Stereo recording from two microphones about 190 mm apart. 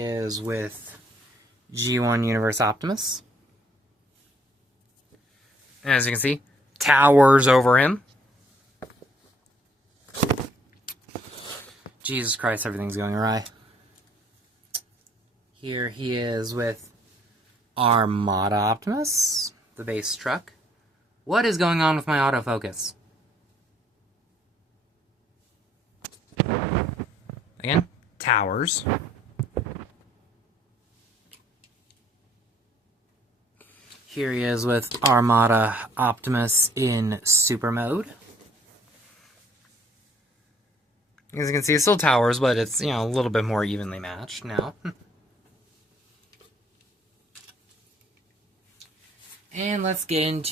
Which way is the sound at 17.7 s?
30° right (ahead or behind).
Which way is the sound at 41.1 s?
15° left (ahead or behind).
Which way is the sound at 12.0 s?
10° right (ahead or behind).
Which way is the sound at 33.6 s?
10° left (ahead or behind).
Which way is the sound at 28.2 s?
40° left (ahead or behind).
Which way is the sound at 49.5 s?
35° right (ahead or behind).